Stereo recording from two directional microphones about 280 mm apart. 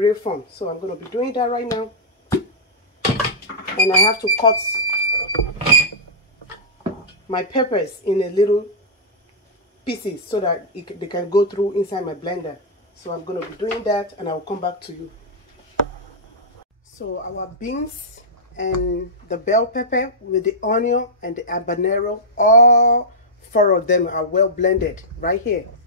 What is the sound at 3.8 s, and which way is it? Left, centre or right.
Speech, centre.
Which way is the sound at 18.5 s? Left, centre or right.
Left.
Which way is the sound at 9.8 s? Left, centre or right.
Centre.